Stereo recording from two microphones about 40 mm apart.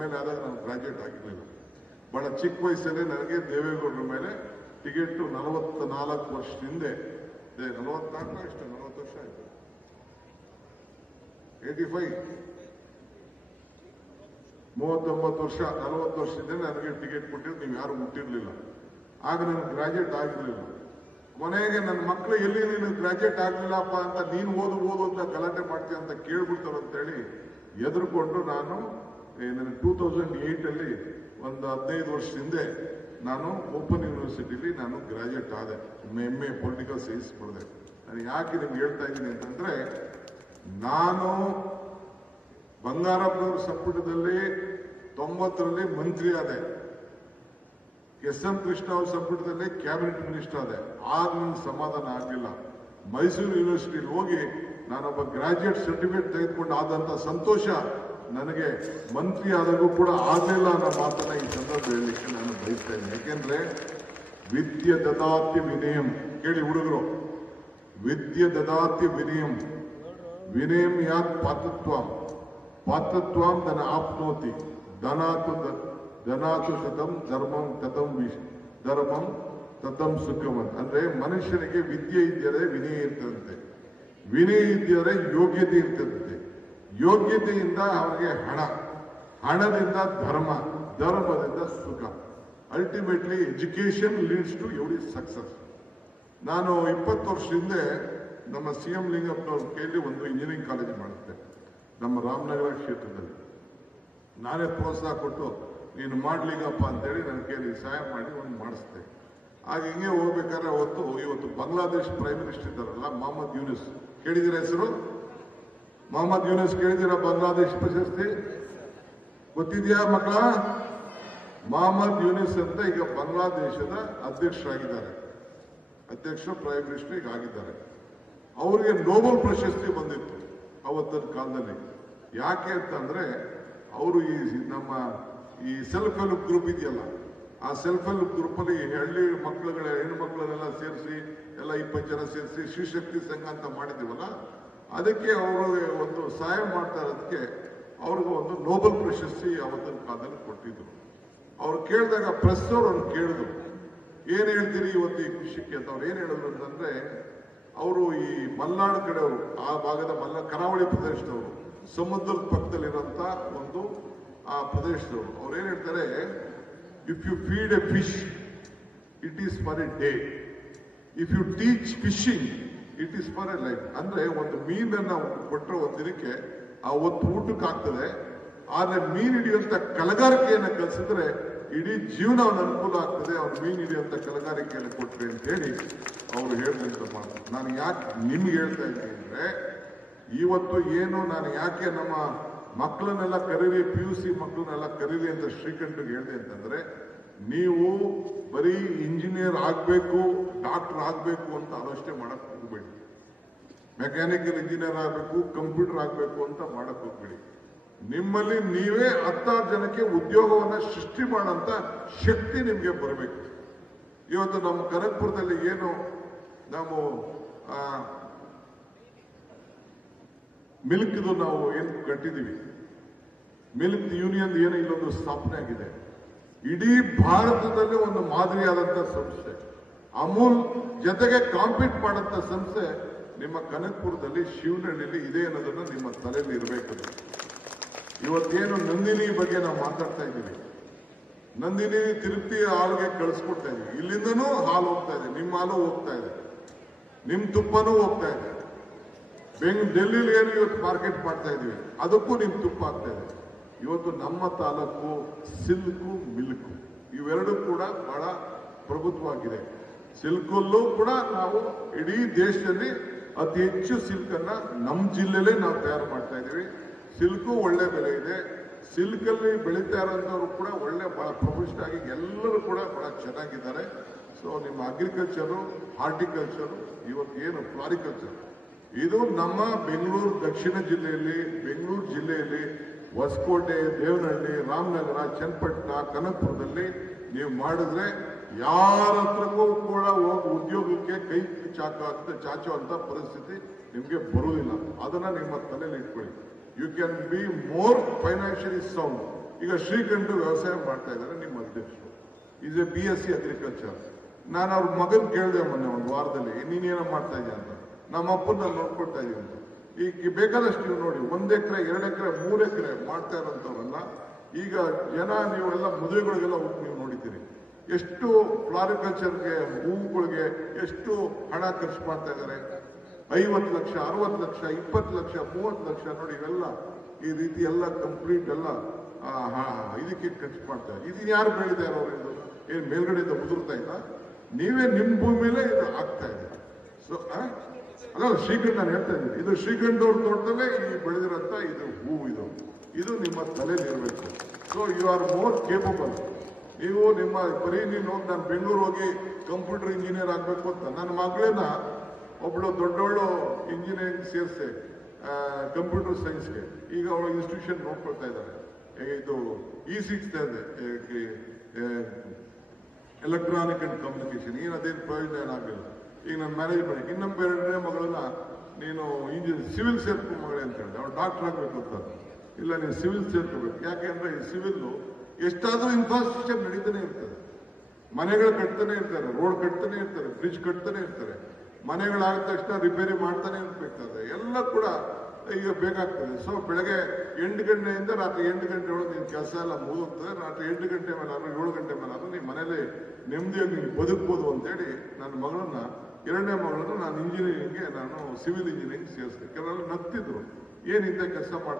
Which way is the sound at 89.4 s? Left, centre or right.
Left.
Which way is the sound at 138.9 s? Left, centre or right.
Left.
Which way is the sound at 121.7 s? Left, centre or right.
Left.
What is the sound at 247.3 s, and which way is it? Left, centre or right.
A man's voice, left.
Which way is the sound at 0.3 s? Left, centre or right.
Left.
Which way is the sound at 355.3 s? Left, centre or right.
Left.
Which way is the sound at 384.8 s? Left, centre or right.
Centre.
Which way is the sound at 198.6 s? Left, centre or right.
Left.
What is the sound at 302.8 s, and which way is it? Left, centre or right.
A man's voice, left.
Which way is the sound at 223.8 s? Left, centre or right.
Left.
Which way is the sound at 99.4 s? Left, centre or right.
Centre.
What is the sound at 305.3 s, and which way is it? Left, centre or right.
Mantra, left.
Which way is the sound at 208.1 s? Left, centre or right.
Left.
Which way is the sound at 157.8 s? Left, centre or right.
Left.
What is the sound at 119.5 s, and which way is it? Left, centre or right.
A man's voice, left.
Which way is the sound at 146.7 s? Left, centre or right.
Centre.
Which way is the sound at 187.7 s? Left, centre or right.
Left.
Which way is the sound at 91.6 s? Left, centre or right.
Left.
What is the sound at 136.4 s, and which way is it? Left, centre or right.
A man's voice, left.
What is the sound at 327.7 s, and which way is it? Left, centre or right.
A man's voice, left.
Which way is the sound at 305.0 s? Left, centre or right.
Left.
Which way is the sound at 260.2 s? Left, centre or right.
Left.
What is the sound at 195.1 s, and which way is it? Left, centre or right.
A man's voice, left.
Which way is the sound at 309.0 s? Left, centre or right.
Centre.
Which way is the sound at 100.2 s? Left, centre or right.
Left.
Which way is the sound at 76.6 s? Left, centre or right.
Left.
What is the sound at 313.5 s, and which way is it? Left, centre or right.
A man's voice, left.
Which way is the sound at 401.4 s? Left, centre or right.
Left.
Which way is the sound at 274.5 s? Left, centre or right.
Left.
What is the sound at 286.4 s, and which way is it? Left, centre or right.
A man's voice, left.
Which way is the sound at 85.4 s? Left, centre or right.
Left.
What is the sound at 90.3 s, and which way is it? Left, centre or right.
A man's voice, centre.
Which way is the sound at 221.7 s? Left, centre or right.
Centre.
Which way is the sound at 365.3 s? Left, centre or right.
Centre.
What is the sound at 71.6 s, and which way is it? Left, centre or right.
A man's voice, left.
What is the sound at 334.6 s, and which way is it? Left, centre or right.
A man's voice, left.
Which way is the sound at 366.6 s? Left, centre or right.
Left.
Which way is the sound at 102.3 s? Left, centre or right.
Left.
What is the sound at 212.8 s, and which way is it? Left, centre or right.
A man's voice, left.